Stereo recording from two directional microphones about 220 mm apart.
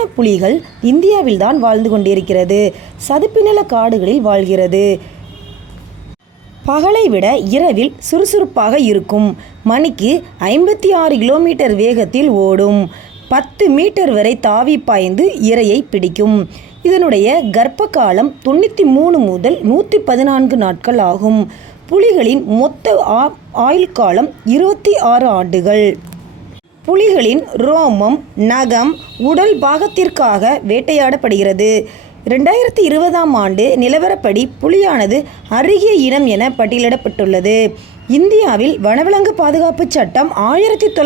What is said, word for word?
புலிகள் இந்தியாவில் தான் வாழ்ந்து கொண்டிருக்கிறது. சதுப்புநில காடுகளில் வாழ்கிறது. பகலை விட இரவில் சுறுசுறுப்பாக இருக்கும். மணிக்கு ஐம்பத்தி ஆறு கிலோமீட்டர் வேகத்தில் ஓடும். பத்து மீட்டர் வரை தாவி பாய்ந்து இரையை பிடிக்கும். இதனுடைய கர்ப்ப காலம் தொண்ணூற்றி மூணு முதல் நூற்றி பதினான்கு நாட்கள் ஆகும். புலிகளின் மொத்த ஆயுள் காலம் இருபத்தி ஆறு ஆண்டுகள். புலிகளின் ரோமம், நகம், உடல் பாகத்திற்காக வேட்டையாடப்படுகிறது. ரெண்டாயிரத்தி இருபதாம் ஆண்டு நிலவரப்படி புலியானது அருகிய இனம் என பட்டியலிடப்பட்டுள்ளது. இந்தியாவில் வனவிலங்கு பாதுகாப்பு சட்டம் ஆயிரத்தி தொள்ளாயிரத்தி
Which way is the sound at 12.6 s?
25° right (ahead or behind).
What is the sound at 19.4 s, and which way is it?
A woman's voice, 35° right (ahead or behind).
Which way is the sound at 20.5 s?
35° right (ahead or behind).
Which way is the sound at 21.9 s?
35° right (ahead or behind).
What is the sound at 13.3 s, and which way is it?
A woman's voice, 35° right (ahead or behind).